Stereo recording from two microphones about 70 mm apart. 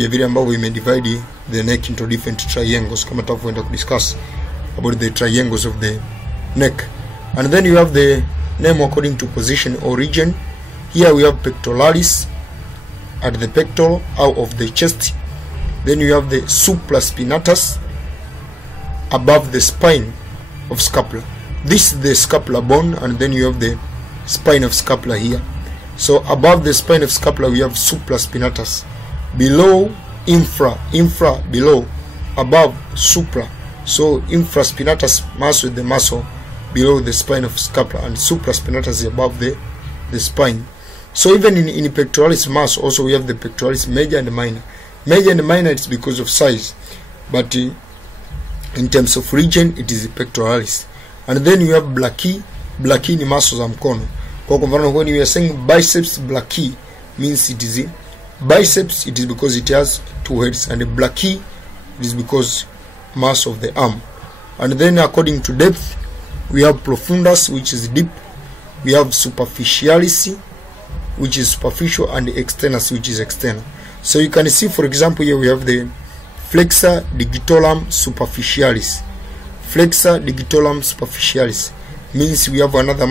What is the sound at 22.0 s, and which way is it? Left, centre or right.
Speech, centre.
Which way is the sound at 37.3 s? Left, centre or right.
Centre.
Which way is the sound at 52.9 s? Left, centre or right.
Centre.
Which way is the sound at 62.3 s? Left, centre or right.
Centre.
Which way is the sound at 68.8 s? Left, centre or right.
Centre.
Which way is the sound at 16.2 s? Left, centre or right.
Centre.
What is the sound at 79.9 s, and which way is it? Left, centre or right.
Speech, centre.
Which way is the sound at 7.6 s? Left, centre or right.
Centre.